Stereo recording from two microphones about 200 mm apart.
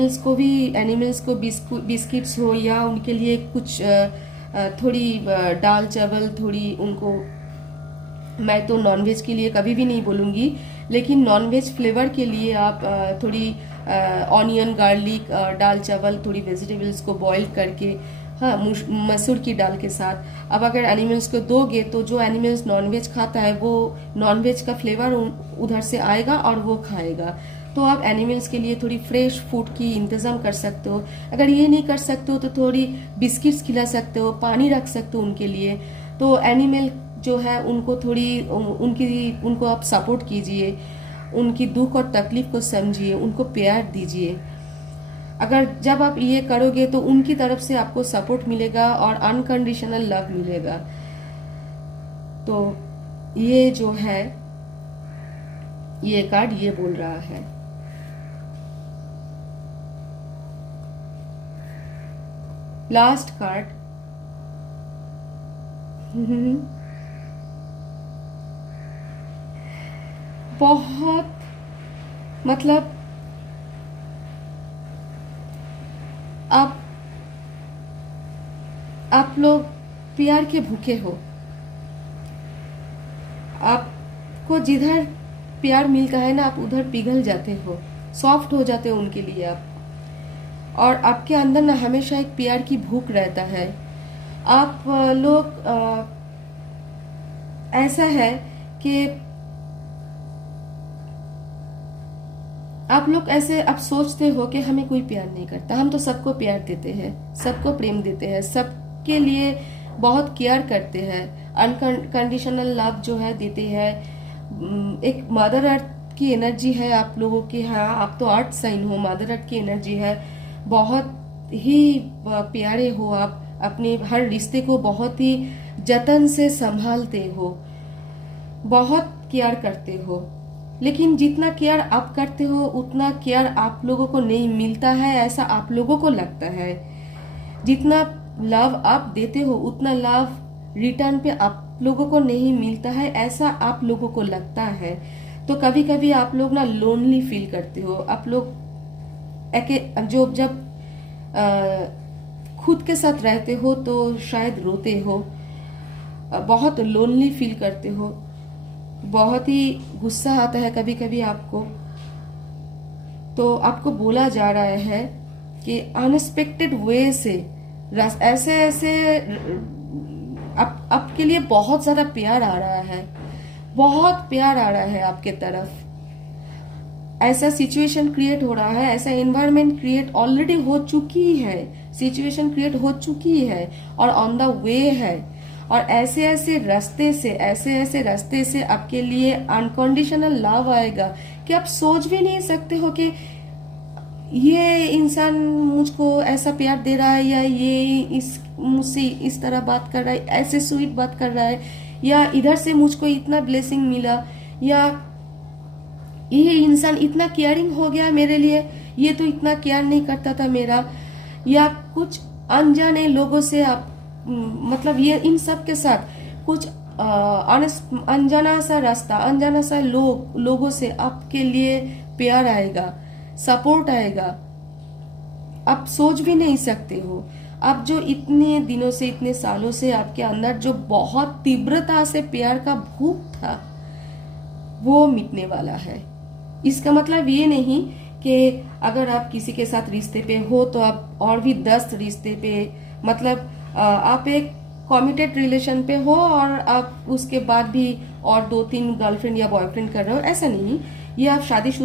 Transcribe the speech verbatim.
को भी एनिमल्स को बिस्किट्स हो या उनके लिए कुछ थोड़ी दाल चावल थोड़ी उनको, मैं तो नॉनवेज के लिए कभी भी नहीं बोलूँगी, लेकिन नॉनवेज फ्लेवर के लिए आप थोड़ी ऑनियन गार्लिक दाल चावल थोड़ी वेजिटेबल्स को बॉईल करके, हाँ मसूर की दाल के साथ अब अगर एनिमल्स को दोगे तो जो एनिमल्स नॉनवेज खाता है वो नॉनवेज का फ्लेवर उधर से आएगा और वो खाएगा। तो आप एनिमल्स के लिए थोड़ी फ्रेश फूड की इंतज़ाम कर सकते हो। अगर ये नहीं कर सकते हो तो थोड़ी बिस्किट्स खिला सकते हो, पानी रख सकते हो उनके लिए। तो एनिमल जो है उनको थोड़ी उनकी उनको आप सपोर्ट कीजिए, उनकी दुख और तकलीफ को समझिए, उनको प्यार दीजिए। अगर जब आप ये करोगे तो उनकी तरफ से आपको सपोर्ट मिलेगा और अनकंडीशनल लव मिलेगा। तो ये जो है ये कार्ड ये बोल रहा है। लास्ट कार्ड बहुत मतलब आप आप लोग प्यार के भूखे हो। आपको जिधर प्यार मिलता है ना आप उधर पिघल जाते हो, सॉफ्ट हो जाते हो उनके लिए आप, और आपके अंदर ना हमेशा एक प्यार की भूख रहता है। आप लोग आ, ऐसा है कि आप लोग ऐसे आप सोचते हो कि हमें कोई प्यार नहीं करता, हम तो सबको प्यार देते हैं, सबको प्रेम देते हैं, सबके लिए बहुत केयर करते हैं, अनकंडीशनल लव जो है देते हैं। एक मदर अर्थ की एनर्जी है आप लोगों की। हाँ आप तो अर्थ साइन हो, मदर अर्थ की एनर्जी है, बहुत ही प्यारे हो आप, अपने हर रिश्ते को बहुत ही जतन से संभालते हो, बहुत केयर करते हो। लेकिन जितना केयर आप करते हो उतना केयर आप लोगों को नहीं मिलता है, ऐसा आप लोगों को लगता है। जितना लव आप देते हो उतना लव रिटर्न पे आप लोगों को नहीं मिलता है, ऐसा आप लोगों को लगता है। तो कभी कभी आप लोग ना लोनली फील करते हो। आप लोग जो जब आ, खुद के साथ रहते हो तो शायद रोते हो, बहुत लोनली फील करते हो, बहुत ही गुस्सा आता है कभी कभी आपको। तो आपको बोला जा रहा है कि अनएक्सपेक्टेड वे से ऐसे ऐसे आप, आपके लिए बहुत ज्यादा प्यार आ रहा है, बहुत प्यार आ रहा है आपके तरफ। ऐसा सिचुएशन क्रिएट हो रहा है, ऐसा एनवायरनमेंट क्रिएट ऑलरेडी हो चुकी है, सिचुएशन क्रिएट हो चुकी है और ऑन द वे है। और ऐसे ऐसे रास्ते से ऐसे ऐसे रास्ते से आपके लिए अनकंडीशनल लव आएगा कि आप सोच भी नहीं सकते हो कि ये इंसान मुझको ऐसा प्यार दे रहा है, या ये इस मुझसे इस तरह बात कर रहा है, ऐसे स्वीट बात कर रहा है, या इधर से मुझको इतना ब्लेसिंग मिला, या ये इंसान इतना केयरिंग हो गया मेरे लिए, ये तो इतना केयर नहीं करता था मेरा। या कुछ अनजाने लोगों से आप मतलब ये इन सब के साथ कुछ अनजाना सा रास्ता, अनजाना सा लोग लोगों से आपके लिए प्यार आएगा, सपोर्ट आएगा, आप सोच भी नहीं सकते हो। आप जो इतने दिनों से इतने सालों से आपके अंदर जो बहुत तीव्रता से प्यार का भूख था वो मिटने वाला है। इसका मतलब ये नहीं कि अगर आप किसी के साथ रिश्ते पे हो तो आप और भी दस रिश्ते पे, मतलब आप एक कमिटेड रिलेशन पे हो और आप उसके बाद भी और दो तीन गर्लफ्रेंड या बॉयफ्रेंड कर रहे हो, ऐसा नहीं। ये आप शादी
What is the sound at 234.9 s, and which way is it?
A woman's voice, 40° right (ahead or behind).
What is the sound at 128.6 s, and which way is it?
A woman's voice, 40° right (ahead or behind).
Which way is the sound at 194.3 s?
40° right (ahead or behind).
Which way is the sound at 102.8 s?
40° right (ahead or behind).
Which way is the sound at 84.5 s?
40° right (ahead or behind).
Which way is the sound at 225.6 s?
40° right (ahead or behind).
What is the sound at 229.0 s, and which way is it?
A woman's voice, 40° right (ahead or behind).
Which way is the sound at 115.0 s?
40° right (ahead or behind).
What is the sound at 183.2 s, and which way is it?
A woman's voice, 40° right (ahead or behind).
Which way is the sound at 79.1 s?
40° right (ahead or behind).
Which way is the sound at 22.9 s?
45° right (ahead or behind).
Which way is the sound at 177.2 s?
40° right (ahead or behind).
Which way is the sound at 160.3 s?
45° right (ahead or behind).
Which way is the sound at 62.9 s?
40° right (ahead or behind).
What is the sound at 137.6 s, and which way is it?
A woman's voice, 40° right (ahead or behind).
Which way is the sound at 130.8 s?
40° right (ahead or behind).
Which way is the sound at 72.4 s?
40° right (ahead or behind).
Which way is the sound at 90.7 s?
40° right (ahead or behind).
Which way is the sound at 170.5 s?
40° right (ahead or behind).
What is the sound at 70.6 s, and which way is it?
A woman's voice, 40° right (ahead or behind).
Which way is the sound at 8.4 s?
35° right (ahead or behind).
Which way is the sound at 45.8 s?
40° right (ahead or behind).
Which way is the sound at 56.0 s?
45° right (ahead or behind).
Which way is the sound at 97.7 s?
40° right (ahead or behind).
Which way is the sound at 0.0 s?
40° right (ahead or behind).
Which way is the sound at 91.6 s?
40° right (ahead or behind).